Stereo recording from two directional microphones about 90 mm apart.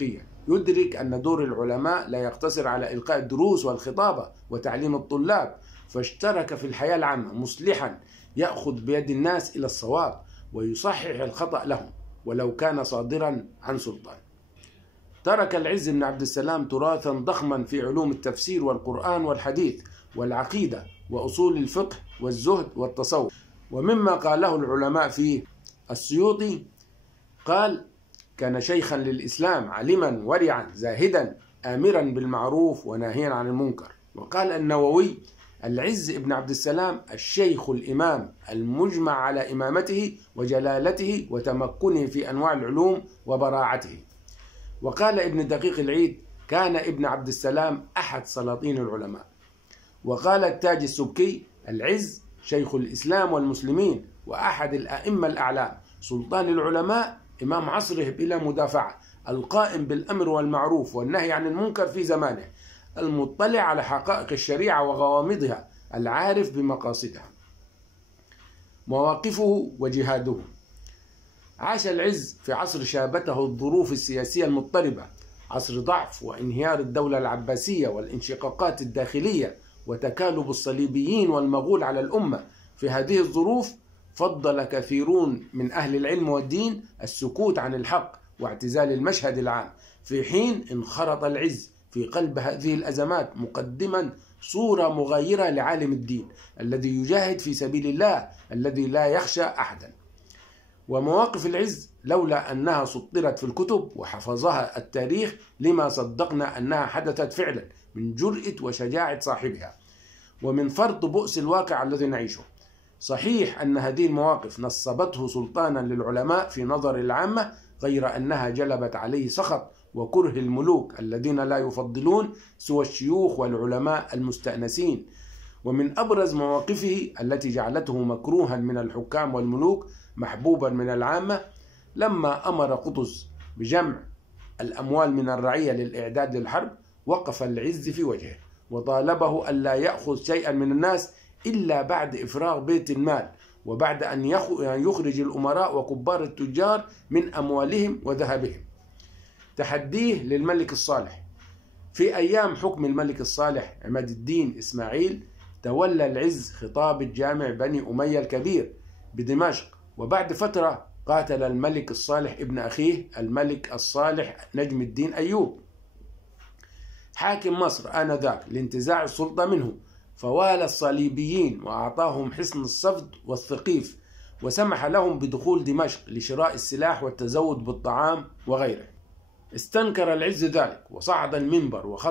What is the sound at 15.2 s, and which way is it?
Speech, 25° left (ahead or behind).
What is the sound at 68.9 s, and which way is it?
Speech, 30° left (ahead or behind).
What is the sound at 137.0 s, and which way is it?
Speech, 20° left (ahead or behind).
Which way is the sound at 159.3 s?
30° left (ahead or behind).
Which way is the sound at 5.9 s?
25° left (ahead or behind).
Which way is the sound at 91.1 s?
25° left (ahead or behind).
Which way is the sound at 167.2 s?
30° left (ahead or behind).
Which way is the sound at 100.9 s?
25° left (ahead or behind).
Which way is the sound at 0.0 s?
25° left (ahead or behind).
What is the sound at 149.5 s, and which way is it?
Speech, 25° left (ahead or behind).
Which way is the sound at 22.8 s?
30° left (ahead or behind).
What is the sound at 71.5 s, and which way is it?
Speech, 30° left (ahead or behind).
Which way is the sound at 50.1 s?
35° left (ahead or behind).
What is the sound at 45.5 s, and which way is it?
Speech, 30° left (ahead or behind).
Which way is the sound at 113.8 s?
30° left (ahead or behind).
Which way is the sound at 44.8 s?
25° left (ahead or behind).